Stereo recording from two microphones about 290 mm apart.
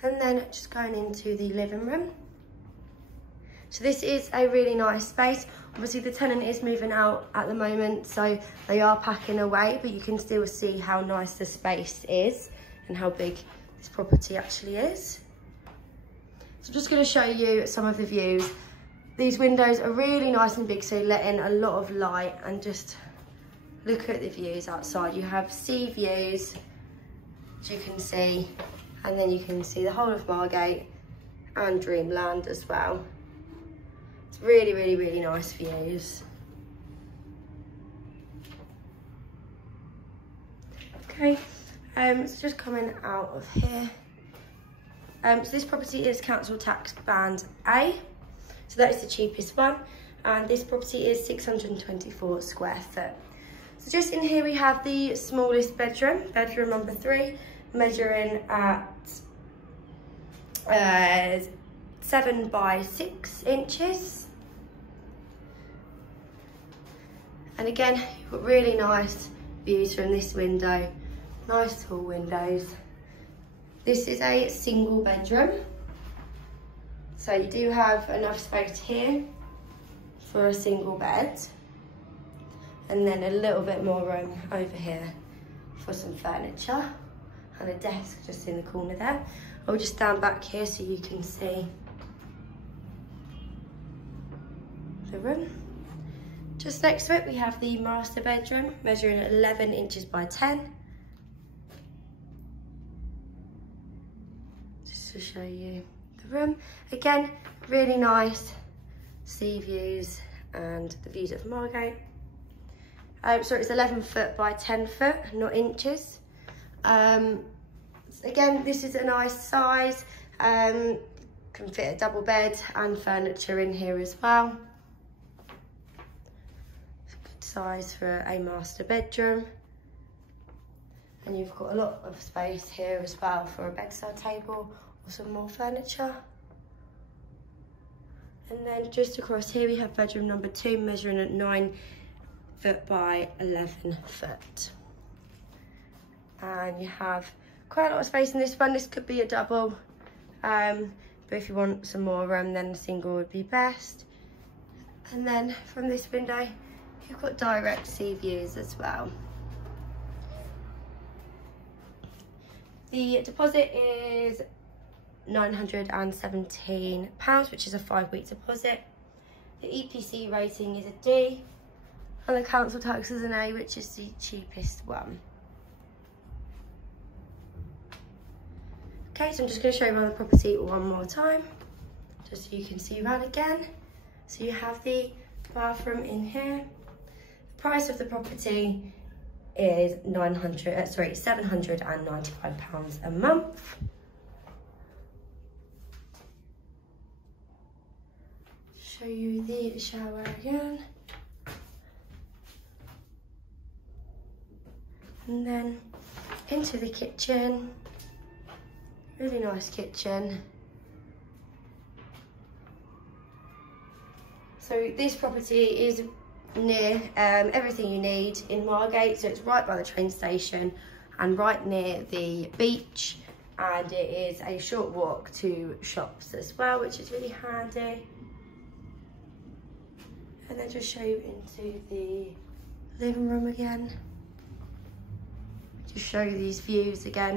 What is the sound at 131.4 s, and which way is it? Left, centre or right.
A woman's voice, centre.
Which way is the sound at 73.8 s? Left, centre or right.
Centre.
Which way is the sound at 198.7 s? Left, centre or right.
Centre.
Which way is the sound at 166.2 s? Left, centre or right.
Centre.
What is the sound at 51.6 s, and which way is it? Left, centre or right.
A woman's voice, centre.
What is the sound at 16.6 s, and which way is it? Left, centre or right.
A woman's voice, centre.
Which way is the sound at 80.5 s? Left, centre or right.
Centre.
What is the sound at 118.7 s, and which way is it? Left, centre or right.
A woman's voice, centre.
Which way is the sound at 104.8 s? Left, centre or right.
Centre.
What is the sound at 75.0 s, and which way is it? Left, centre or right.
A woman's voice, right.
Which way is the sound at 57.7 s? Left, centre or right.
Centre.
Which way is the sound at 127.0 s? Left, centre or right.
Centre.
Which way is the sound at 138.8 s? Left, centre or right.
Centre.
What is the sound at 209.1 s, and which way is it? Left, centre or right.
A woman's voice, centre.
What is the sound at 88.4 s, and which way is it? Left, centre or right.
A woman's voice, centre.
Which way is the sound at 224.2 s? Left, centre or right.
Centre.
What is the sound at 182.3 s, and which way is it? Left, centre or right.
A woman's voice, centre.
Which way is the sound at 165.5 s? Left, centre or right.
Centre.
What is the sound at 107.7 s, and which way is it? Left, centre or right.
A woman's voice, centre.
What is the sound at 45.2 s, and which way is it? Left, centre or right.
A woman's voice, centre.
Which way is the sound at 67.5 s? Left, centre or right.
Centre.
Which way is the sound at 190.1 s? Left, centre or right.
Centre.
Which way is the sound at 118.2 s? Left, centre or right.
Centre.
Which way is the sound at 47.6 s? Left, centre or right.
Centre.